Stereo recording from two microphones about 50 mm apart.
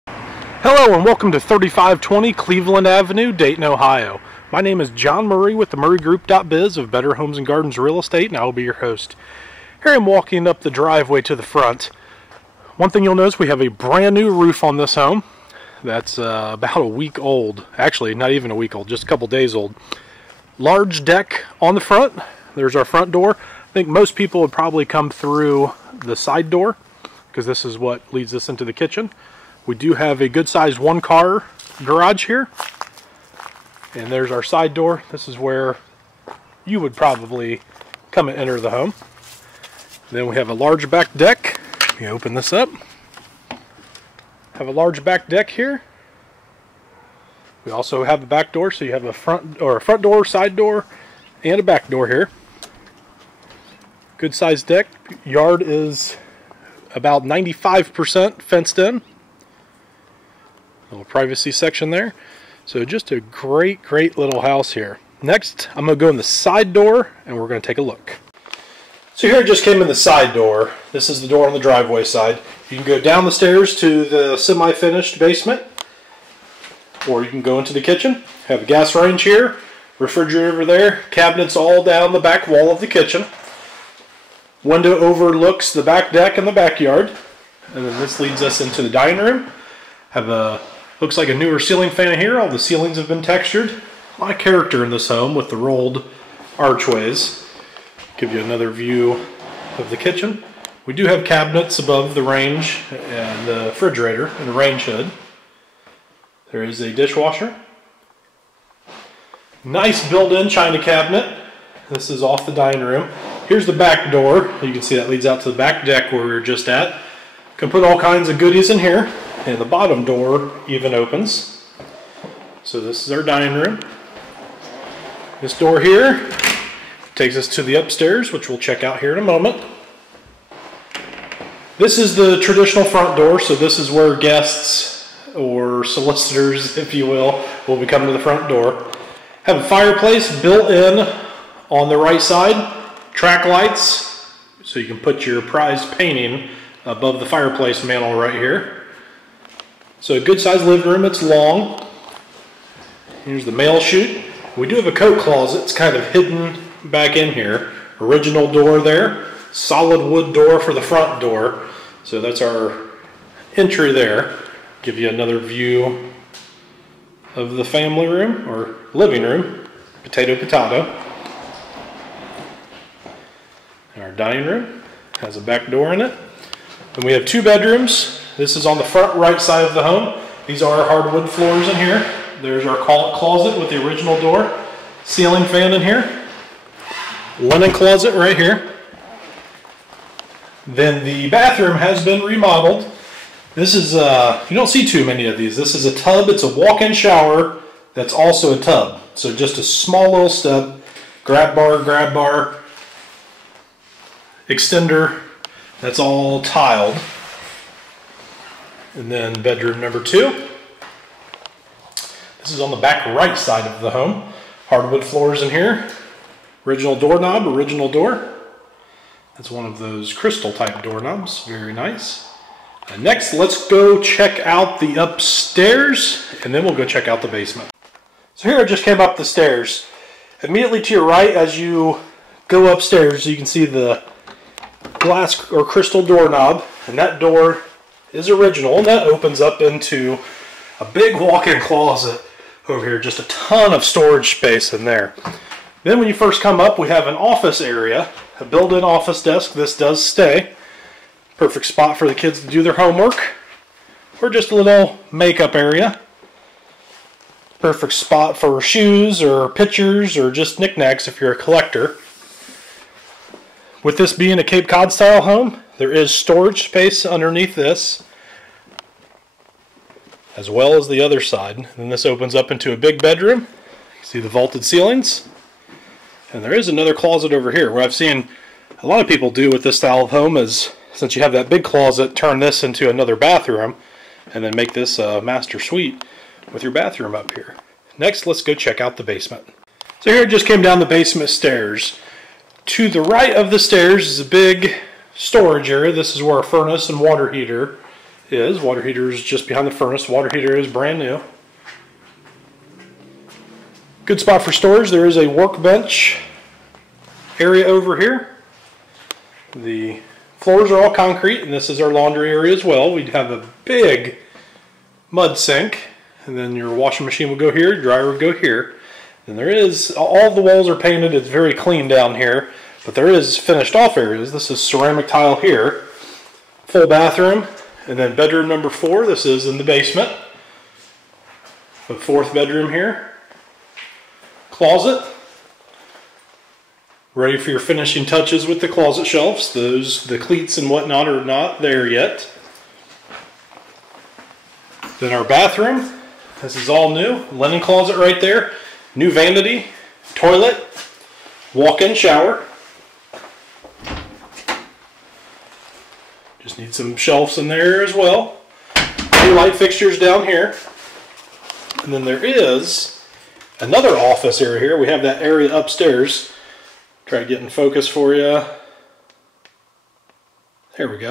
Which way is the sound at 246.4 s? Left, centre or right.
Centre.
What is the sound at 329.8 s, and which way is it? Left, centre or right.
Speech, left.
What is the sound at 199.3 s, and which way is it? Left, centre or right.
Speech, left.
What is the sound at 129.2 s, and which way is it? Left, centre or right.
Speech, left.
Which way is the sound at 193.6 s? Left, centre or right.
Centre.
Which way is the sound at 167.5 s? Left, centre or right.
Centre.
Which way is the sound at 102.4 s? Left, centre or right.
Left.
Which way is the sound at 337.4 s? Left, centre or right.
Centre.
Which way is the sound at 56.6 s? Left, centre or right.
Left.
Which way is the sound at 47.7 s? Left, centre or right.
Centre.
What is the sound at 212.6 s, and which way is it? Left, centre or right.
Speech, centre.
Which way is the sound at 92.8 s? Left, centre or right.
Centre.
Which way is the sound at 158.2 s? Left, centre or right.
Centre.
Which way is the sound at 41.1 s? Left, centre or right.
Left.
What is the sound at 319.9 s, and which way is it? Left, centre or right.
Speech, centre.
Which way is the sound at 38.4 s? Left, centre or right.
Left.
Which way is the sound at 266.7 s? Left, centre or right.
Centre.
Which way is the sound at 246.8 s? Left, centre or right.
Centre.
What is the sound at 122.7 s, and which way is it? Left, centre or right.
Speech, centre.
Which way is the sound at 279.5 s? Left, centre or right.
Left.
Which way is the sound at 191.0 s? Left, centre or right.
Centre.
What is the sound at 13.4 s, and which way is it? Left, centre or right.
Speech, left.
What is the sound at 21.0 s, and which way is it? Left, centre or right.
Speech, centre.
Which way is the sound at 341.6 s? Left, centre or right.
Centre.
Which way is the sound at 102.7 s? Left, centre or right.
Centre.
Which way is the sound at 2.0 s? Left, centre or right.
Left.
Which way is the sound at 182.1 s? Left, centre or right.
Centre.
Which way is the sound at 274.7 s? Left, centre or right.
Centre.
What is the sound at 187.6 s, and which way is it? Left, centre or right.
Speech, centre.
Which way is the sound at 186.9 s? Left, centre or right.
Centre.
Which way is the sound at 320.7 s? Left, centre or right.
Left.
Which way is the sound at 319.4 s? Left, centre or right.
Left.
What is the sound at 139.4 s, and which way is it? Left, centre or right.
A man's voice, centre.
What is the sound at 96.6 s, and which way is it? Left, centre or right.
A man's voice, left.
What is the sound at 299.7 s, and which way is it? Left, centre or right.
Speech, left.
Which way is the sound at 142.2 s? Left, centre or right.
Centre.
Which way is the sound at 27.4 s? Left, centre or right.
Left.